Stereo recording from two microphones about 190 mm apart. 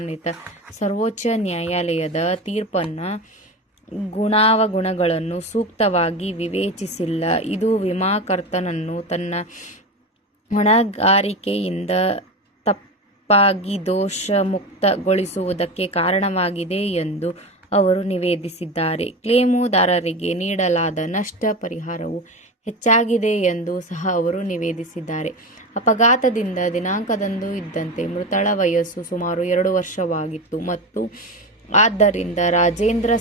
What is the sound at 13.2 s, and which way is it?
Speech, 30° left (ahead or behind).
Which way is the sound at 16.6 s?
35° left (ahead or behind).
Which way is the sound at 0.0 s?
35° left (ahead or behind).